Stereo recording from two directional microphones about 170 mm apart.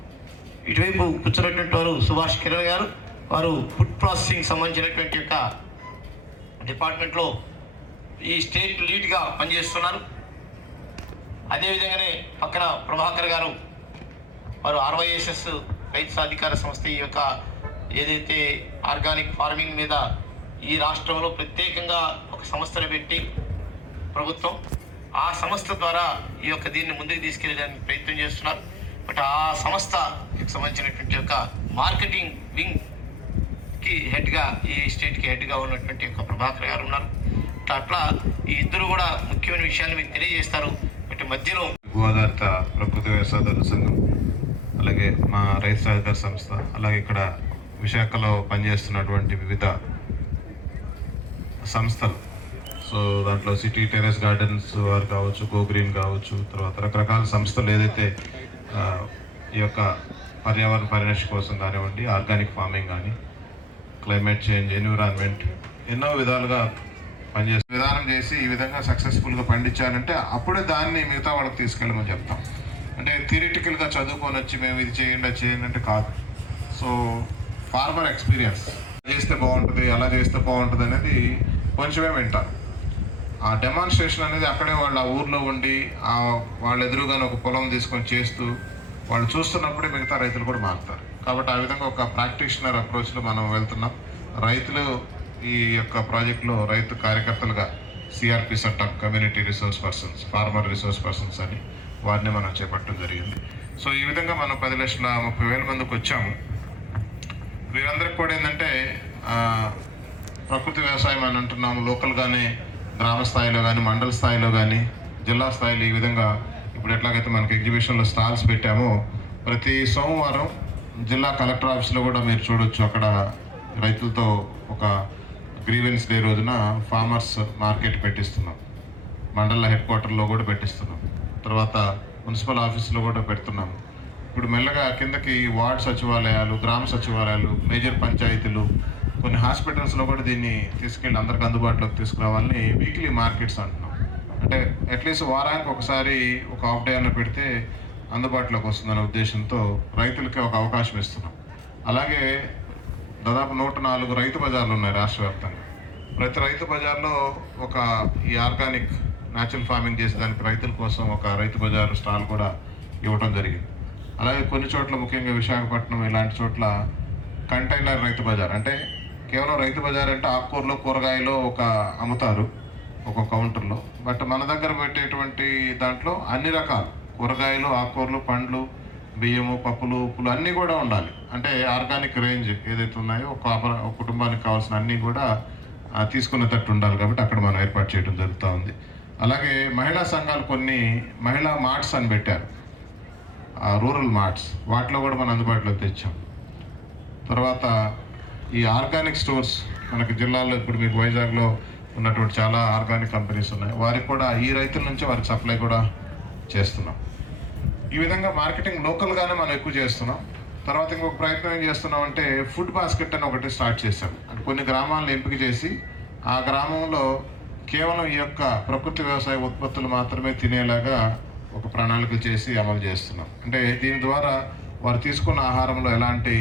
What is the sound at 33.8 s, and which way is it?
A man's voice, 5° left (ahead or behind).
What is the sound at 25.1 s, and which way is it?
A man's voice, 5° right (ahead or behind).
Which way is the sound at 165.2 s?
50° left (ahead or behind).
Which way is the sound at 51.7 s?
5° left (ahead or behind).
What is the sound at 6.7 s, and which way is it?
A man's voice, 15° left (ahead or behind).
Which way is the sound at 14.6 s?
15° left (ahead or behind).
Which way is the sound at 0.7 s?
15° left (ahead or behind).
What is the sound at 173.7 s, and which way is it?
A man's voice, 45° left (ahead or behind).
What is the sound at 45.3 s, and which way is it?
Speech, centre (ahead or behind).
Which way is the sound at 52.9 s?
30° left (ahead or behind).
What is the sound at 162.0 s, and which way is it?
Speech, 15° left (ahead or behind).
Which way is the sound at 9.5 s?
10° right (ahead or behind).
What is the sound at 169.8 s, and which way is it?
Speech, 15° left (ahead or behind).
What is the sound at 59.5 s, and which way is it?
Speech, 35° left (ahead or behind).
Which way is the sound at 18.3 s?
15° left (ahead or behind).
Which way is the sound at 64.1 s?
40° left (ahead or behind).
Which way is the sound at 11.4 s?
10° left (ahead or behind).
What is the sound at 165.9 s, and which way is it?
Speech, 15° left (ahead or behind).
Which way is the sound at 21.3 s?
40° left (ahead or behind).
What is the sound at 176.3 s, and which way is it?
Speech, 10° left (ahead or behind).